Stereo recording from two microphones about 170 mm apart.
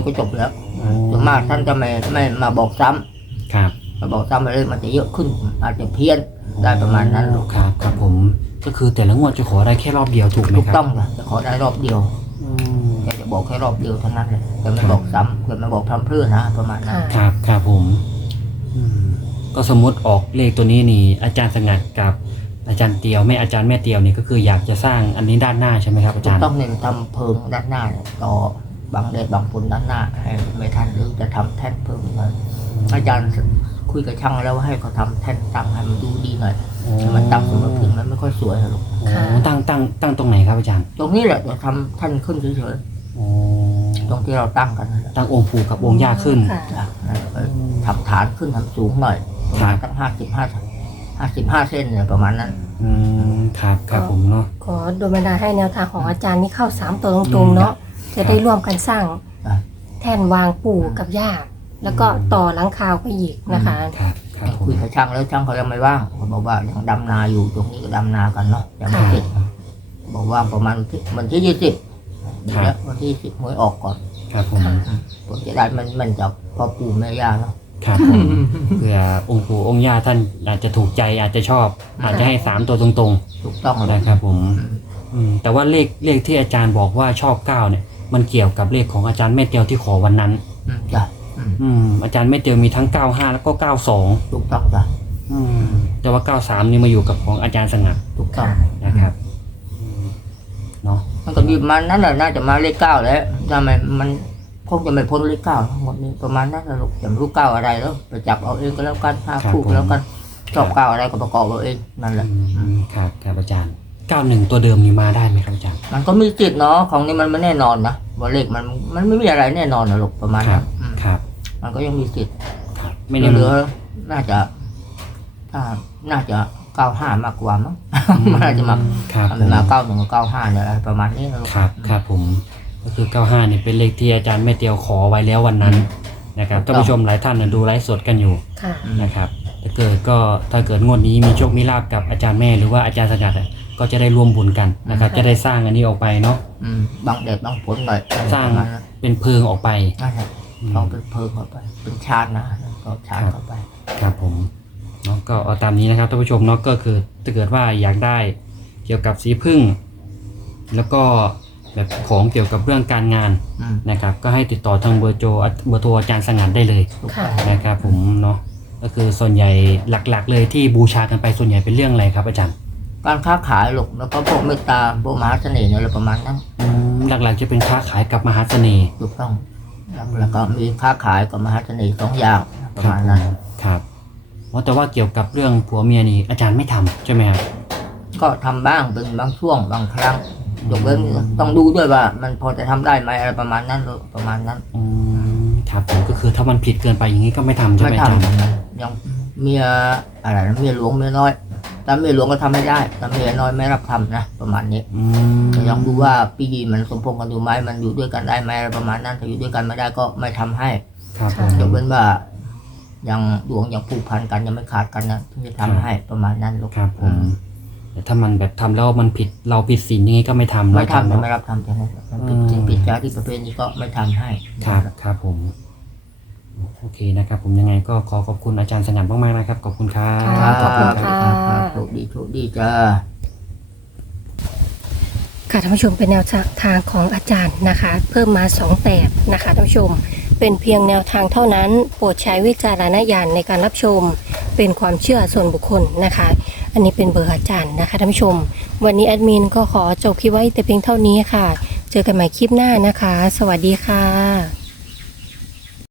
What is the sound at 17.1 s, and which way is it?
A man's voice, 40° left (ahead or behind).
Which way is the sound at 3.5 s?
40° left (ahead or behind).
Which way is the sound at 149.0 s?
35° left (ahead or behind).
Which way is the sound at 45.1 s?
40° left (ahead or behind).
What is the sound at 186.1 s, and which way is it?
Speech, 40° left (ahead or behind).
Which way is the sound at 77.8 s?
35° left (ahead or behind).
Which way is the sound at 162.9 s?
40° left (ahead or behind).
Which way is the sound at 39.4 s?
35° left (ahead or behind).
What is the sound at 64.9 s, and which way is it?
Speech, centre (ahead or behind).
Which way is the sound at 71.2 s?
Centre (ahead or behind).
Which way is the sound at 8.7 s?
35° left (ahead or behind).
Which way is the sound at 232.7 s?
Centre (ahead or behind).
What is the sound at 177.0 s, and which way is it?
Speech, 35° left (ahead or behind).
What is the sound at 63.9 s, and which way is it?
Speech, 35° left (ahead or behind).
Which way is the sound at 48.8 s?
5° left (ahead or behind).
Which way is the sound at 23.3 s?
40° left (ahead or behind).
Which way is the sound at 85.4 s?
35° left (ahead or behind).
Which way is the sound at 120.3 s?
35° left (ahead or behind).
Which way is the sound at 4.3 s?
Centre (ahead or behind).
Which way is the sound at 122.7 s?
35° left (ahead or behind).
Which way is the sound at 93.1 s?
35° left (ahead or behind).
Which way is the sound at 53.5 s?
40° left (ahead or behind).